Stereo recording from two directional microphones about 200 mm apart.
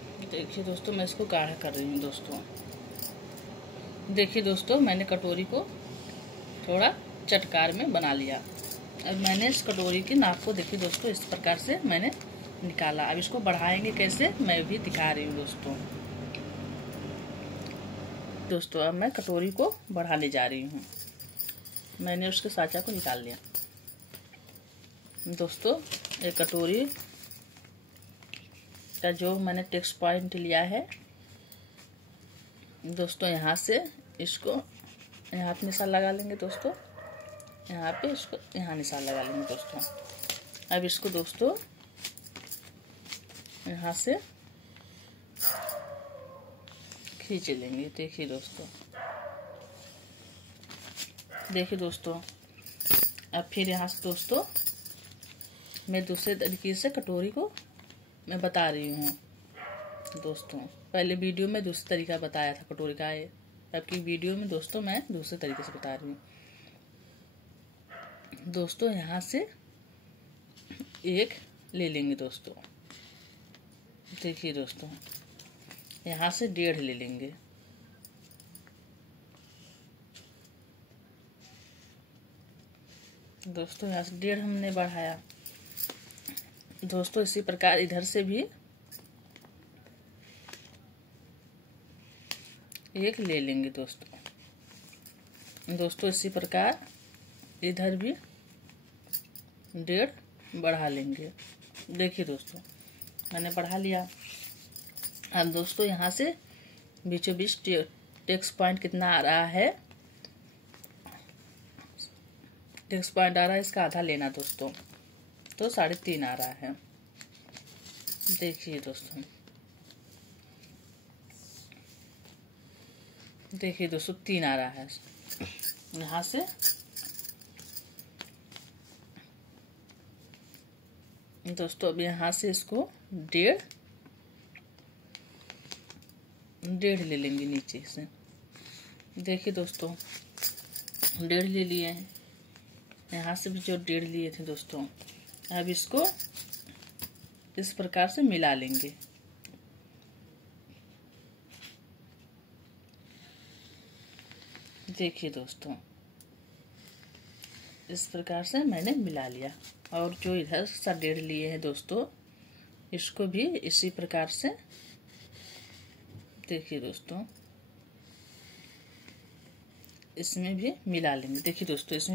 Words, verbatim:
देखिए दोस्तों मैं इसको गाढ़ा कर रही हूँ दोस्तों। देखिए दोस्तों मैंने कटोरी को थोड़ा चटकार में बना लिया। अब मैंने इस कटोरी की नाप को देखिए दोस्तों इस प्रकार से मैंने निकाला। अब इसको बढ़ाएंगे कैसे मैं भी दिखा रही हूँ दोस्तों। दोस्तों अब मैं कटोरी को बढ़ाने जा रही हूँ। मैंने उसके साँचा को निकाल लिया। दोस्तों एक कटोरी का जो मैंने टेक्स्ट पॉइंट लिया है दोस्तों, यहाँ से इसको यहाँ पे निशान लगा लेंगे दोस्तों। यहाँ पे इसको यहाँ निशान लगा लेंगे दोस्तों। अब इसको दोस्तों यहाँ से खींच लेंगे। देखिए दोस्तों, देखिए दोस्तों अब फिर यहाँ से दोस्तों मैं दूसरे तरीके से कटोरी को मैं बता रही हूँ दोस्तों। पहले वीडियो में दूसरे तरीका बताया था कटोरी का, अब की वीडियो में दोस्तों मैं दूसरे तरीके से बता रही हूँ दोस्तों। यहाँ से एक ले लेंगे दोस्तों। देखिए दोस्तों यहाँ से डेढ़ ले लेंगे। दोस्तों यहाँ से डेढ़ हमने बढ़ाया दोस्तों। इसी प्रकार इधर से भी एक ले लेंगे दोस्तों। दोस्तों इसी प्रकार इधर भी डेढ़ बढ़ा लेंगे। देखिए दोस्तों मैंने बढ़ा लिया। अब दोस्तों यहाँ से बीचों बीच टेक्स्ट पॉइंट कितना आ रहा है, टेक्स्ट पॉइंट आ रहा है इसका आधा लेना दोस्तों, तो साढ़े तीन आ रहा है। देखिए दोस्तों, देखिए दोस्तों तीन आ रहा है। यहाँ से दोस्तों अब यहाँ से इसको डेढ़ डेढ़ ले लेंगे नीचे से। देखिए दोस्तों डेढ़ ले लिए हैं। यहाँ से भी जो डेढ़ लिए थे दोस्तों, अब इसको इस प्रकार से मिला लेंगे। देखिए दोस्तों इस प्रकार से मैंने मिला लिया। और जो इधर सा डेढ़ लिए हैं दोस्तों, इसको भी इसी प्रकार से देखिए दोस्तों इसमें भी मिला लेंगे। देखिए दोस्तों इसमें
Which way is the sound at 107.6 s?
40° left (ahead or behind).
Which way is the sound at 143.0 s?
35° left (ahead or behind).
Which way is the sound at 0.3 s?
60° left (ahead or behind).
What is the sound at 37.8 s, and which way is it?
Speech, 55° left (ahead or behind).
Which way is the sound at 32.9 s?
40° left (ahead or behind).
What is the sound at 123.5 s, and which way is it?
Speech, 45° left (ahead or behind).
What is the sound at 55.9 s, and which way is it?
Speech, 45° left (ahead or behind).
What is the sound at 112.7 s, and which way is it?
Speech, 45° left (ahead or behind).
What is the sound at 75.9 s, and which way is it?
Speech, 45° left (ahead or behind).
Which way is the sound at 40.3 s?
30° left (ahead or behind).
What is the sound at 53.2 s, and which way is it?
Speech, 40° left (ahead or behind).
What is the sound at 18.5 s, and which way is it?
Speech, 40° left (ahead or behind).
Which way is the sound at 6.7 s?
55° left (ahead or behind).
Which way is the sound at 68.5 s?
50° left (ahead or behind).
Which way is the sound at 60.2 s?
45° left (ahead or behind).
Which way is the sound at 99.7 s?
40° left (ahead or behind).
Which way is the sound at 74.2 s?
50° left (ahead or behind).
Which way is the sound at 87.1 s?
40° left (ahead or behind).